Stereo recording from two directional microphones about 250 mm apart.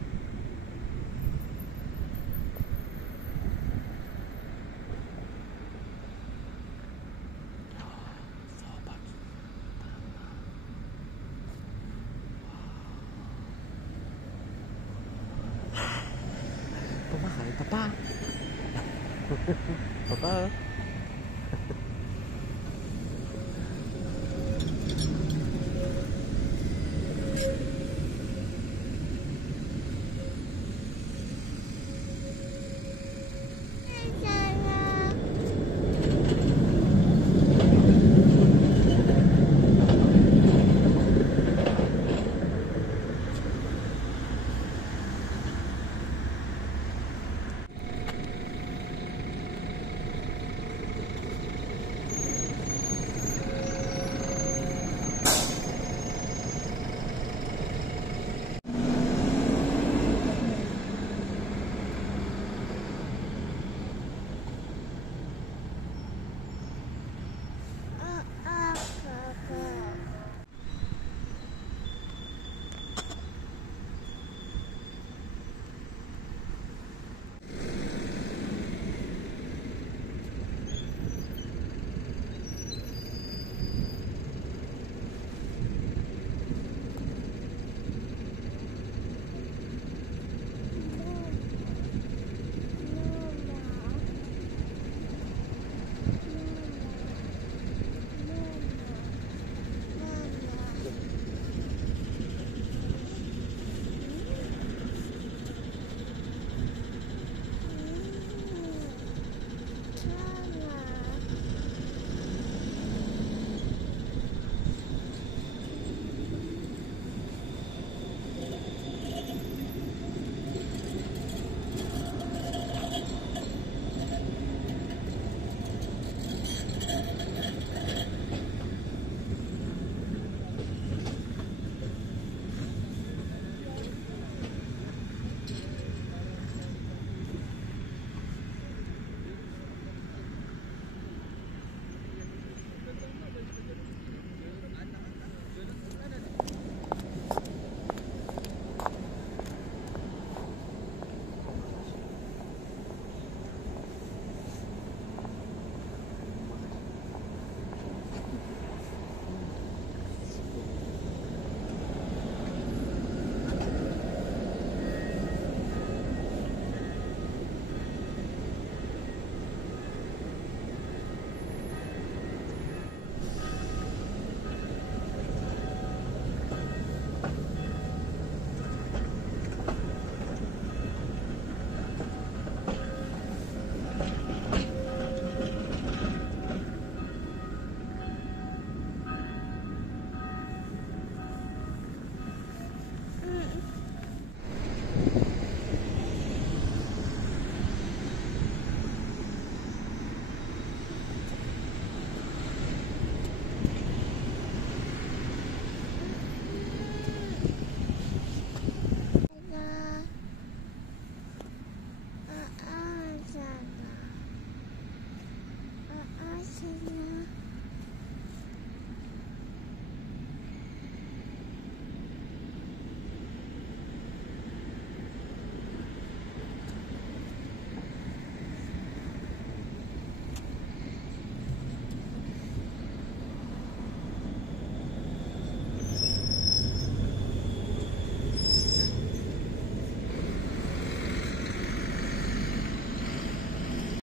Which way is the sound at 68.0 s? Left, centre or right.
Left.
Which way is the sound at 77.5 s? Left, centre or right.
Left.